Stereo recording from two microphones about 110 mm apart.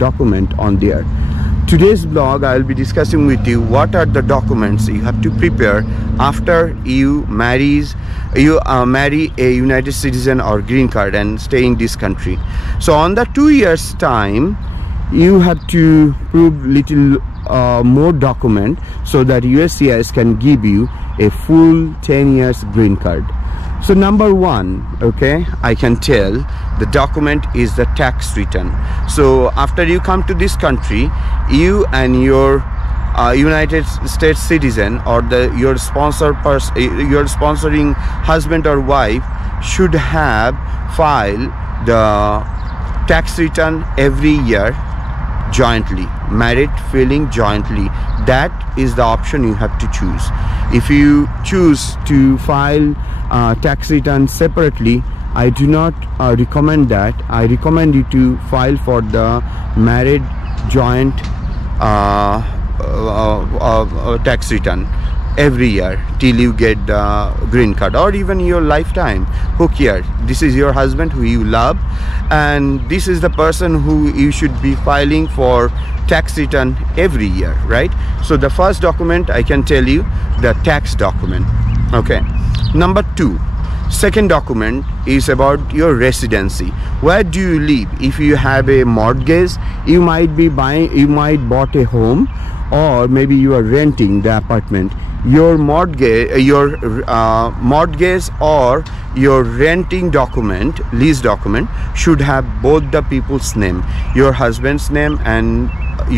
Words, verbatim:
document on there. Today's blog I will be discussing with you what are the documents you have to prepare after you marries you uh, marry a United citizen or green card and stay in this country. So on the two years time you have to prove little uh, more document so that U S C I S can give you a full ten years green card. So number one, okay, I can tell the document is the tax return. So after you come to this country, you and your uh, United States citizen or the your sponsor person, your sponsoring husband or wife should have filed the tax return every year jointly, married filing jointly. That is the option you have to choose. If you choose to file uh, tax return separately, I do not uh, recommend that. I recommend you to file for the married joint uh, uh, uh, uh, tax return every year till you get the green card, or even your lifetime. Who cares? This is your husband who you love, and this is the person who you should be filing for tax return every year, right? So the first document I can tell you, the tax document. Okay, number two, second document is about your residency. Where do you live? If you have a mortgage, you might be buying you might bought a home, or maybe you are renting the apartment. Your mortgage your uh, mortgage or your renting document, lease document, should have both the people's name, your husband's name and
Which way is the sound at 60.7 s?
40° right (ahead or behind).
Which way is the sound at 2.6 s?
Centre (ahead or behind).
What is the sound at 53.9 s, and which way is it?
Speech, 30° right (ahead or behind).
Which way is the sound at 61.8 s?
Centre (ahead or behind).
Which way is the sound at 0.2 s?
30° right (ahead or behind).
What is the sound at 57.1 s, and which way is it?
Speech, 30° right (ahead or behind).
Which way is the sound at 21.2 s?
30° right (ahead or behind).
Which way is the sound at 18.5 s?
30° right (ahead or behind).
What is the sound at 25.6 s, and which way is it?
Speech, 5° right (ahead or behind).